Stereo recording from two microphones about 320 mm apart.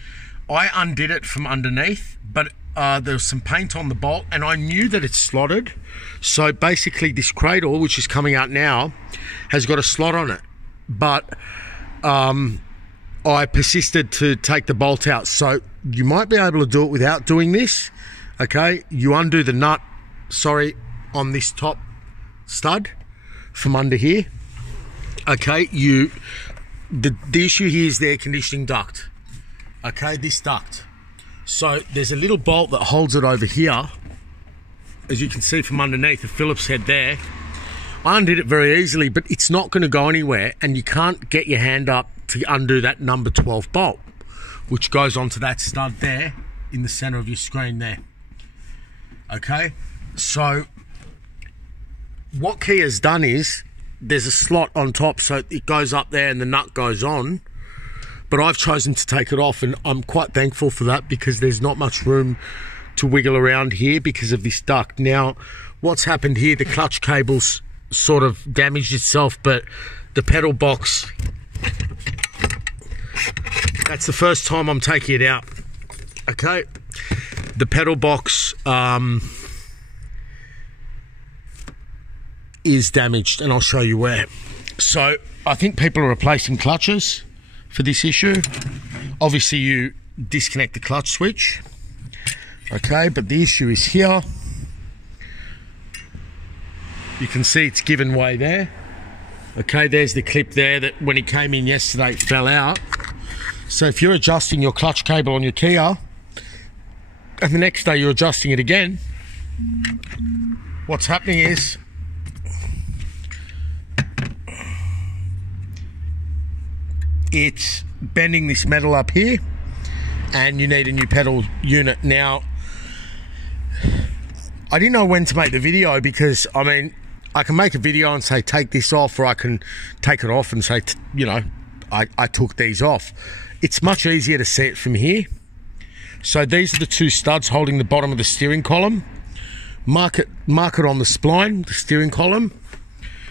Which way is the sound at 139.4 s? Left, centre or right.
Centre.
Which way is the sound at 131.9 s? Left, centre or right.
Centre.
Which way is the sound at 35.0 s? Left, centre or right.
Centre.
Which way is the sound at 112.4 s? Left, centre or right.
Centre.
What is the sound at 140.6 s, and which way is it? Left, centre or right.
Speech, centre.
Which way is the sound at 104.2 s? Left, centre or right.
Centre.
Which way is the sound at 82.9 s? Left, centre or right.
Right.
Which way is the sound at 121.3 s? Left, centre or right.
Right.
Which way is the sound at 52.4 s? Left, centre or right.
Centre.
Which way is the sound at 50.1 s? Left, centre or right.
Centre.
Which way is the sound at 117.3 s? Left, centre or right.
Centre.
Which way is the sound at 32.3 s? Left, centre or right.
Right.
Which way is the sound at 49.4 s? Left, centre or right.
Centre.